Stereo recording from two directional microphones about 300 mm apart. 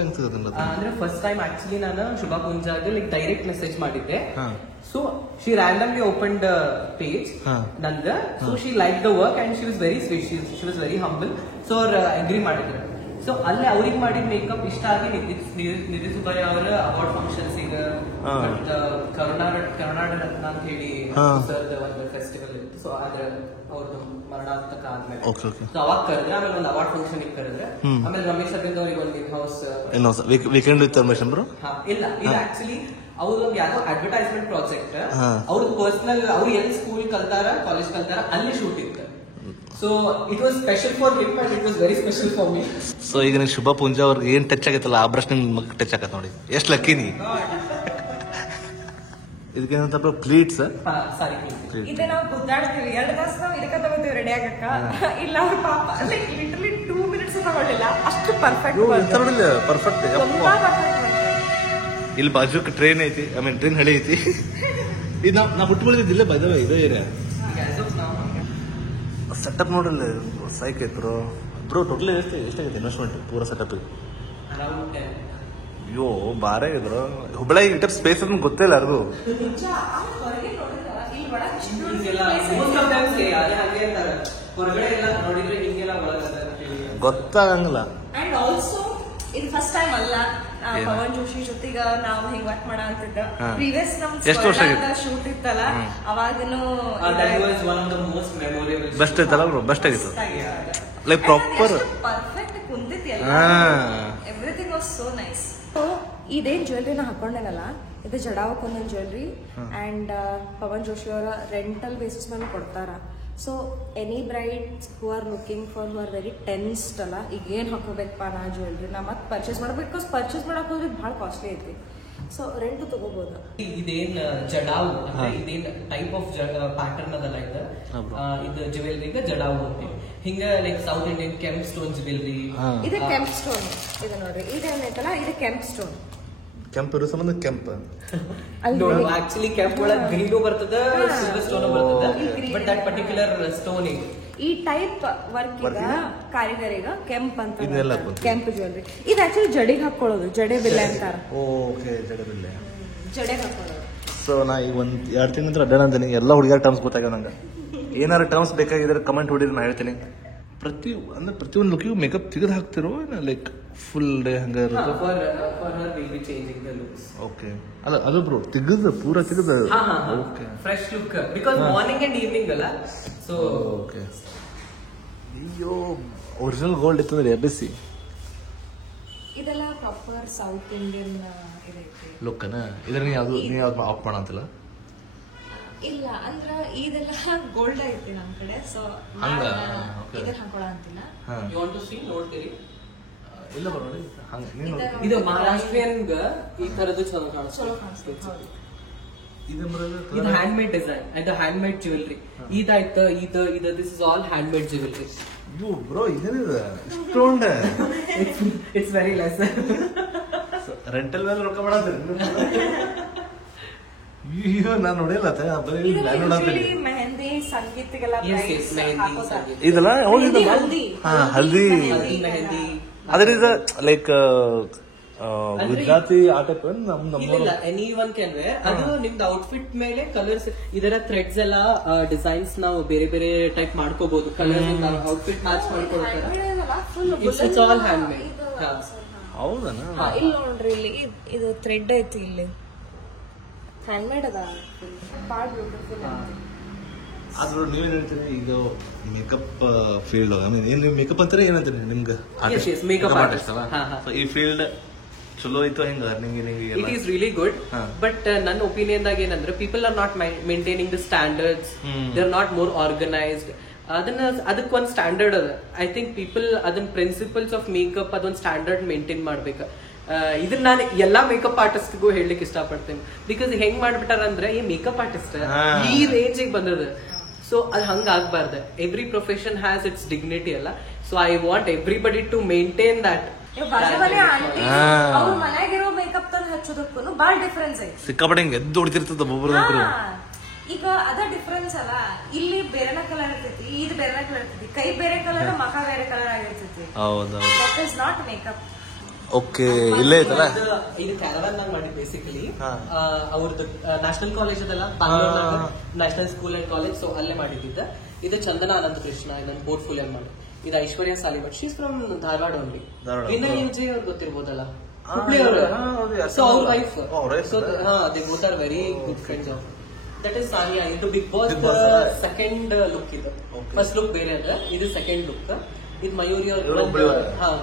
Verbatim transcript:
ಅಂದ್ರೆ first time actually ನಾನು Shubha ಪುಂಜಾಗೆ like direct message ಮಾಡಿದ್ದೆ. So she randomly opened page Nanda. So she like the work and she was very sweet, she was very humble. So ಅವ್ರು agri ಮಾಡಿದ್ರು. So ಅಲ್ಲೇ ಅವ್ರಿಗೆ ಮಾಡಿದ makeup ಇಷ್ಟ ಆಗಿ ನಿಧಿ ಸುಬ್ಬಯ್ಯ ಅವರ ಅವಾರ್ಡ್ ಫಂಕ್ಷನ್ಸ್ ಈಗ ಕರುನಾಡ ಕರುನಾಡ ರತ್ನ ಅಂತ ಹೇಳಿ ಒಂದು ಫೆಸ್ಟಿವಲ್ ಇತ್ತು. ಸೊ ಅದ್ರ ಅವ್ರದ್ದು ಮರಣಾಂತಕ ಆದ್ಮೇಲೆ ಸೊ ಅವಾಗ ಕರೆದ್ರೆ, ಆಮೇಲೆ ಒಂದು ಅವಾರ್ಡ್ ಫಂಕ್ಷನ್ ಕರೆದ್ರೆ, ಆಮೇಲೆ ರಮೇಶ್ ಅರವಿಂದ್ ಅವ್ರಿಗೆ ಒಂದು in house weekend with Ramesh ಅಂದ್ರು. ಇಲ್ಲ ಇದು ಆಕ್ಚುಲಿ ಅವ್ರದೊಂದು ಯಾವ್ದೋ ಅಡ್ವರ್ಟೈಸ್ಮೆಂಟ್ ಪ್ರಾಜೆಕ್ಟ್, ಅವ್ರದ್ದು ಪರ್ಸನಲ್, ಅವ್ರು ಎಲ್ಲಿ ಸ್ಕೂಲ್ ಕಲ್ತಾರ ಕಾಲೇಜ್ ಕಲ್ತಾರ ಅಲ್ಲಿ ಶೂಟ್ ಇತ್ತು. So it was special for him and it was very special for me. So ಈಗ ನೀವು ಶುಭಾ ಪುಂಜಾ ಅವ್ರಿಗೆ ಏನ್ ಟಚ್ ಆಗತ್ತಲ್ಲ ಆ ಬ್ರಷ್ ನಿಮ್ಗೆ ಟಚ್ ಆಗತ್ತೆ ನೋಡಿ, ಎಷ್ಟು ಲಕ್ಕಿ ನೀ. ಇದಕ್ಕೇನಂತ ಪ್ಲೀಟ್ಸ್ ಸಾರಿ ಇದೆ, ನಾವು ಗುದ್ದಾಡ್ತೀವಿ ಎರಡು ತಾಸು ನಾವು ಇದಕ್ಕೆ ತಗೋತೀವಿ ರೆಡಿ ಆಗಕ್ಕ. ಇಲ್ಲ ಅವ್ರ ಪಾಪ ಲೈಕ್ ಲಿಟರಲಿ ಟೂ ಮಿನಿಟ್ಸ್ ತಗೊಳ್ಳಿಲ್ಲ, ಅಷ್ಟು ಪರ್ಫೆಕ್ಟ್ ನೋಡಿಲ್ಲ, ಪರ್ಫೆಕ್ಟ್. ಇಲ್ಲಿ ಬಾಜುಕ್ ಟ್ರೈನ್ ಐತಿ, ಐ ಮೀನ್ ಟ್ರೈನ್ ಹಳಿ ಐತಿ. ಇದು ನಾವು ನಾವು ಹುಟ್ಟು ಬೆಳೆದಿದ್ದಿಲ್ಲ ಬದವ ಇದು ಏರಿಯಾ ಸೆಟಪ್ ನೋಡ್ರಿ, ಸೈಕ್ ಐತ್ ಬ್ರೋ. ಬ್ರೋ ಟೋಟಲಿ ಎಷ್ಟು ಎಷ್ಟಾಗೈತೆ ಇನ್ವೆಸ್ಟ್ಮೆಂಟ್ ಪೂರ ಸೆಟಪ್? ಅಯ್ಯೋ ಬಾರೇ ಇದ್ರು ಹುಬ್ಬಳ್ಳಿ ಇಟಪ್ ಸ್ಪೇಸ್ ಅಂತ ಗೊತ್ತಿಲ್ಲ ಯಾರಿಗೂ. ಗೊತ್ತಾಗಂಗಿಲ್ಲ. ಅಂಡ್ ಆಲ್ಸೋ ಇದು ಫಸ್ಟ್ ಟೈಮ್ ಅಲ್ಲ ಪವನ್ ಜೋಶಿ ಜೊತೆಗ ನಾವು ಹಿಂಗ್ ವರ್ಕ್ ಮಾಡ ಅಂತಿದ್ದ. ಪ್ರೀವಿಯಸ್ ನಮ್ ಶೂಟ್ ಇತ್ತಲ್ಲ ಅವಾಗನು ಬೆಸ್ಟ್ ಐತಲ್ಲ ಬ್ರೋ, ಬೆಸ್ಟ್ ಆಗಿತ್ತು. Like proper perfect ಕುಂತಿತ್ತು, everything was so nice. ಇದೇನ್ ಜ್ಯುವೆಲ್ರಿ ನಾ ಹಾಕೊಂಡೇನಲ್ಲ, ಇದು ಜಡಾವಕ್ ಒಂದೊಂದು ಜ್ಯುವೆಲ್ರಿ ಅಂಡ್ ಪವನ್ ಜೋಶಿ ಅವರ ರೆಂಟಲ್ ಬೇಸಿಸ್ ಮೇಲೆ ಕೊಡ್ತಾರ. So any Bryde's who are looking for who are very tensed ಅಲ್ಲ, ಈಗ ಏನು ಹಾಕೋಬೇಕಪ್ಪ ನಾ ಜ್ಯುವೆಲ್ರಿ ನಾ ಮತ್ತೆ ಪರ್ಚೇಸ್ ಮಾಡ್ಬೇಕು, ಬಿಕಾಸ್ ಪರ್ಚೇಸ್ ಮಾಡಕ್ ಹೋದ್ರೆ ಭಾಳ ಕಾಸ್ಟ್ಲಿ ಐತಿ. ಸೊ ರೆಂಟ್ ತಗೋಬಹುದು. ಇದೇನ್ ಜಡಾವ್ ಅಂದ್ರೆ ಇದೇನ್ ಟೈಪ್ ಆಫ್ ಪ್ಯಾಟರ್ನ್ ಅದಲ್ಲ, ಇದು ಇದು ಜ್ಯುವೆಲ್ರಿಗೆ ಜಡಾವ್ ಅಂತ ಹಿಂಗ ಲೈಕ್ ಸೌತ್ ಇಂಡಿಯನ್ ಕೆಂಪ್ ಸ್ಟೋನ್ ಜ್ಯುವೆಲ್ರಿ. ಇದು ಕೆಂಪ್ ಸ್ಟೋನ್, ಇದು ನೋಡ್ರಿ ಇದೇನೈತಲ್ಲ ಇದು ಕೆಂಪ್ ಸ್ಟೋನ್. ಕೆಂಪ್ ಇರೋ ಸಂಬಂಧ ಕೆಂಪ್ ಆಕ್ಚುಲಿ ಕೆಂಪ್ ಒಳಗೆ ಗ್ರೀನು ಬರ್ತದ, ಸಿಲ್ವರ್ ಸ್ಟೋನ್ ಬರ್ತದ, ಬಟ್ ದಟ್ ಪರ್ಟಿಕ್ಯುಲರ್ ಸ್ಟೋನ್ ಈ ಟೈಪ್ ವರ್ಕ್ ಈಗ ಕಾರಿಗರಿಗ ಕೆಂಪ್ ಅಂತ ಕೆಂಪ್ ಜ್ಯುವೆಲ್ರಿ. ಇದು ಆಕ್ಚುಲಿ ಜಡೆಗೆ ಹಾಕೊಳ್ಳೋದು, ಜಡೆ ಬಿಲ್ಲೆ ಅಂತಾರ. ಓಕೆ ಜಡೆ ಬಿಲ್ಲೆ, ಜಡೆಗೆ ಹಾಕೊಳ್ಳೋದು. ಸೊ ನಾ ಈಗ ಒಂದ್ ಎರಡು ತಿಂಗಳ ಅಡ್ಡಾಡ ಅಂತೀನಿ, ಎಲ್ಲ ಹುಡುಗಿಯರ ಟರ್ಮ್ಸ್ ಗೊತ್ತಾಗ ನಂಗೆ. ಏನಾರ ಟರ್ಮ್ಸ್ ಬೇಕಾಗಿದ್ರೆ ಕಮೆಂಟ್ ಹೊಡಿದ್ರೆ ನಾ ಹೇಳ್ತೀನಿ. ಪ್ರತಿ ಅಂದ್ರೆ ಪ್ರತಿಯೊಂದು ಲುಕ್ಕಿಗೂ ಮೇಕಪ್ ತೆಗೆದು ಹಾಕ್ತಿರೋ ಲೈಕ್ ಫುಲ್ ಡೇ ಹಂಗ ಇರುತ್ತೆ? ಓಕೆ ಅಲ್ಲ ಅದು ಬ್ರೋ ತೆಗೆದು ಪೂರ ತೆಗೆದು okay fresh look, because morning and evening ಅಲ್ಲ. ಸೊ ಓಕೆ ಅಯ್ಯೋ ಒರಿಜಿನಲ್ ಗೋಲ್ಡ್ ಇತ್ತು ಅಂದ್ರೆ ಎಬ್ಬಿಸಿ. ಇದೆಲ್ಲ ಪ್ರಾಪರ್ ಸೌತ್ ಇಂಡಿಯನ್ ಲುಕ್ ಇದ್ರ ಯಾವ್ದು ನೀವು ಯಾವ್ದು ಆಫ್ ಮಾಡ ಅಂತಿಲ್ಲ ಇಲ್ಲ ಅಂದ್ರ ಇದೆಲ್ಲ ಗೋಲ್ಡ್ ಐತಿ ನಮ್ ಕಡೆ ಸೊ ಇದನ್ನ ಹಾಕೊಳ್ಳ ಅಂತಿಲ್ಲ ಯು ವಾಂಟ್ ಟು ಸೀ ನೋಡ್ತೀರಿ ಇಲ್ಲ ಬರೋಡಿ ಹಂಗ ನೀನು ಇದು ಮಹಾರಾಷ್ಟ್ರೀಯನ್ ಗ ಈ ತರದು ಚಲೋ ಕಾಣಿಸುತ್ತೆ ಚಲೋ ಕಾಣಿಸುತ್ತೆ ಇದು ಇದು ಹ್ಯಾಂಡ್ ಮೇಡ್ ಡಿಸೈನ್ ಇದು ಹ್ಯಾಂಡ್ ಮೇಡ್ ಜ್ಯುವೆಲರಿ ಇದಾಯ್ತು ಇದು ಇದು this is all hand made jewellery you bro ಇದೇನಿದೆ stone it's very less rental ಮೇಲೆ ರೊಕ್ಕ ಮಾಡಾದ್ರಿ ಅಯ್ಯೋ ನಾನು ನೋಡಿಲ್ಲ ಮೆಹಂದಿ ಸಂಗೀತಗೆಲ್ಲ ಇದೆಲ್ಲ ಹಲ್ದಿ ಮೆಹಂದಿ ಅದ್ರ ಇಸ್ ಲೈಕ್ ಗುಜರಾತಿ ಆ type any one can wear ಅದು ನಿಮ್ದು ಔಟ್ಫಿಟ್ ಮೇಲೆ ಕಲರ್ಸ್ ಇದರ ಥ್ರೆಡ್ಸ್ ಎಲ್ಲ ಡಿಸೈನ್ಸ್ ನಾವು ಬೇರೆ ಬೇರೆ ಟೈಪ್ ಮಾಡ್ಕೋಬಹುದು ಕಲರ್ ಔಟ್ಫಿಟ್ ಮ್ಯಾಚ್ ಮಾಡ್ಕೊಳ್ತಾರೆ ಇಟ್ಸ್ ಆಲ್ ಹ್ಯಾಂಡ್ ಮೇಡ್ ಹೌದಾ ಇಲ್ಲಿ ನೋಡ್ರಿ ಇಲ್ಲಿ ಇದು ಥ್ರೆಡ್ ಐತಿ ಇಲ್ಲಿ ಹ್ಯಾಂಡ್ ಮೇಡ್ ಅದ ಭಾಳ ಬ್ಯೂಟಿಫುಲ್ ಆದ್ರೂ ನೀವೇನ್ ಹೇಳ್ತೀರಿ ಇದು ಮೇಕಪ್ ಫೀಲ್ಡ್ ಐ ಮೀನ್ ಏನ್ ನೀವು ಮೇಕಪ್ ಅಂತಾರೆ ಏನಂತೀರಿ ನಿಮ್ಗೆ ಮೇಕಪ್ ಆರ್ಟಿಸ್ಟ್ ಅಲ್ಲ ಸೊ ಈ ಫೀಲ್ಡ್ ಚಲೋ ಐತೋ ಹೆಂಗ earning it is really good but ನನ್ನ ಒಪಿನಿಯನ್ ದಾಗ ಏನಂದ್ರೆ people are not maintaining the standards they are not more organised ಅದನ್ನ ಅದಕ್ಕೆ ಒಂದು ಸ್ಟ್ಯಾಂಡರ್ಡ್ ಅದ ಐ ಥಿಂಕ್ ಪೀಪಲ್ ಅದನ್ನ ಪ್ರಿನ್ಸಿಪಲ್ಸ್ ಆಫ್ ಮೇಕಪ್ ಅದೊಂದು ಸ್ಟ್ಯಾಂಡರ್ಡ್ ಮೇಂಟೈನ್ ಮಾಡ್ಬೇಕು ಇದನ್ನ ನಾನು ಎಲ್ಲಾ ಮೇಕಪ್ ಆರ್ಟಿಸ್ಟ್ಗೂ ಹೇಳಲಿಕ್ಕೆ ಇಷ್ಟಪಡ್ತೇನೆ ಬಿಕಾಸ್ ಹೆಂಗ್ ಮಾಡ್ಬಿಟ್ಟಾರ ಅಂದ್ರೆ ಈ ಮೇಕಪ್ ಆರ್ಟಿಸ್ಟ್ ಈ ರೇಂಜಿಗೆ ಬಂದದ ಸೊ ಅದು ಹಂಗ ಆಗ್ಬಾರ್ದು every profession has its dignity ಅಲ್ಲ so I want everybody to maintain that ಮನೆಯಾಗಿರೋ makeup ತಂದು ಹಚ್ಚೋದಕ್ಕೂ ಬಾಳ ಡಿಫರೆನ್ಸ್ ಐತಿ ಸಿಕ್ಕಾಪಟ್ಟೆ ಎದ್ದು ಹೊಡಿತಿರ್ತದ ಈಗ ಅದ ಡಿಫರೆನ್ಸ್ ಅಲ್ಲ ಇಲ್ಲಿ ಬೇರೆ ಕಲರ್ ಇರ್ತೈತಿ ಇದು ಬೇರೆ ಕಲರ್ ಇರ್ತೈತಿ ಕೈ ಬೇರೆ ಕಲರ್ ಮಖ ಬೇರೆ ಕಲರ್ ಆಗಿರ್ತೈತಿ that is not makeup okay ಇಲ್ಲೇ ಐತಲ್ಲ ಇದು ಕ್ಯಾರವಾನ್ ನಾಗ ಮಾಡಿ ಬೇಸಿಕಲಿ ಅವ್ರದ್ದು ನ್ಯಾಷನಲ್ ಕಾಲೇಜ್ ಅದಲ್ಲ national school and college so ಅಲ್ಲೇ ಮಾಡಿದ್ದ ಇದು ಚಂದನ ಅನಂತ ಕೃಷ್ಣ ನನ್ನ ಪೋರ್ಟ್ಫೋಲಿಯೋ ಮಾಡಿ ಇದು ಐಶ್ವರ್ಯ ಸಾಲಿಭಟ್ she's from Dharwad only Vinay Vijay ಅವ್ರು ಗೊತ್ತಿರ್ಬೋದಲ್ಲ ಹುಬ್ಳಿ ಅವರು ಸೊ ಅವ್ರ ವೈಫ್ ಸೊ ಹಾ they both are very good friends of that is Sania ಇದು ಬಿಗ್ ಬಾಸ್ ಸೆಕೆಂಡ್ ಲುಕ್ ಇದು ಫಸ್ಟ್ ಲುಕ್ ಬೇರೆ ಅದ ಇದು ಸೆಕೆಂಡ್ ಲುಕ್ ಇದು ಮಯೂರಿ ಅವ್ರ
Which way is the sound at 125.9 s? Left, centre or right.
Centre.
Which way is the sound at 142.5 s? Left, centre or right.
Centre.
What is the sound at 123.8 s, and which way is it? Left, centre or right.
A man's voice, centre.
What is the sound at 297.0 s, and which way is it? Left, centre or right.
Speech, centre.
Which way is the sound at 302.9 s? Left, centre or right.
Left.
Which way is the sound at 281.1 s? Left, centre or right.
Centre.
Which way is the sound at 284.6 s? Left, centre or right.
Centre.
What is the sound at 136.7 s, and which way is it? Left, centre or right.
A man's voice, centre.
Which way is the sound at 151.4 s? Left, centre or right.
Centre.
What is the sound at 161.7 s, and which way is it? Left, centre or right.
A woman's voice, centre.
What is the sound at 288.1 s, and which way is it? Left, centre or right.
Speech, centre.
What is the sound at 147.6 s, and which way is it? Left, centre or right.
A woman's voice, centre.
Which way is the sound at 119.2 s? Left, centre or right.
Centre.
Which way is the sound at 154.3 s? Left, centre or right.
Centre.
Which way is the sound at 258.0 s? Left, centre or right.
Centre.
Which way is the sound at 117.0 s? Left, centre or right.
Centre.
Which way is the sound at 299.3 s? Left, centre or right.
Centre.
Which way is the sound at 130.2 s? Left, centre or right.
Centre.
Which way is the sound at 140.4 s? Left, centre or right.
Centre.